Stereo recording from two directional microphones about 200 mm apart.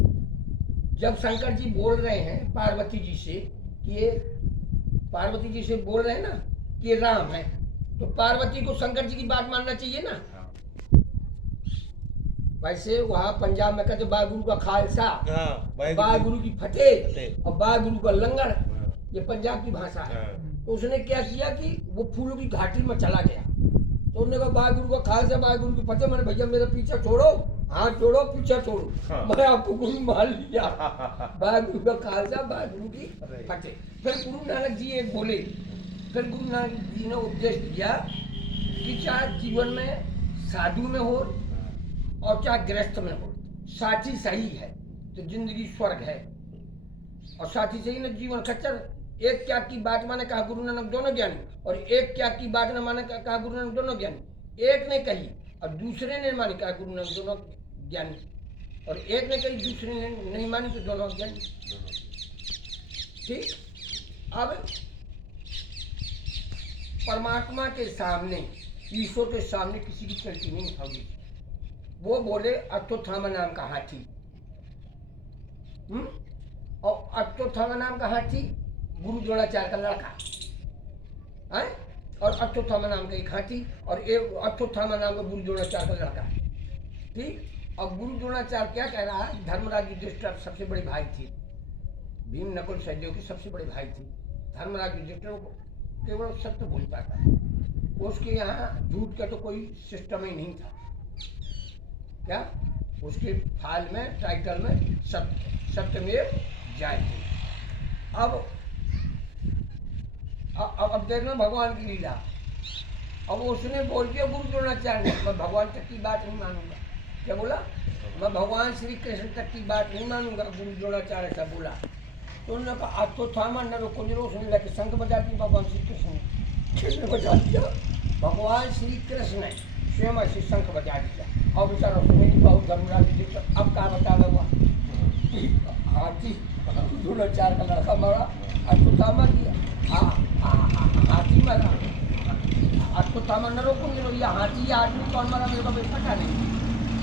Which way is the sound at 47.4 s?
20° left (ahead or behind).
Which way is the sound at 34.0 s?
15° left (ahead or behind).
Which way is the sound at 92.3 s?
15° left (ahead or behind).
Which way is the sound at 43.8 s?
20° left (ahead or behind).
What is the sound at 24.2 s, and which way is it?
A man's voice, 25° left (ahead or behind).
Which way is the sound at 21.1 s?
20° left (ahead or behind).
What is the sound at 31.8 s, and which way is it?
A man's voice, 20° left (ahead or behind).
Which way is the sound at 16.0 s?
25° left (ahead or behind).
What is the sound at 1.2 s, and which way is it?
A man's voice, 25° left (ahead or behind).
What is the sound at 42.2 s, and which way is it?
Speech, 20° left (ahead or behind).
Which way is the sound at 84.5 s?
15° left (ahead or behind).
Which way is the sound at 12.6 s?
20° left (ahead or behind).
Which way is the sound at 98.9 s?
15° left (ahead or behind).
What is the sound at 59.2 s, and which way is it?
A man's voice, 30° left (ahead or behind).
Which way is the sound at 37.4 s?
20° left (ahead or behind).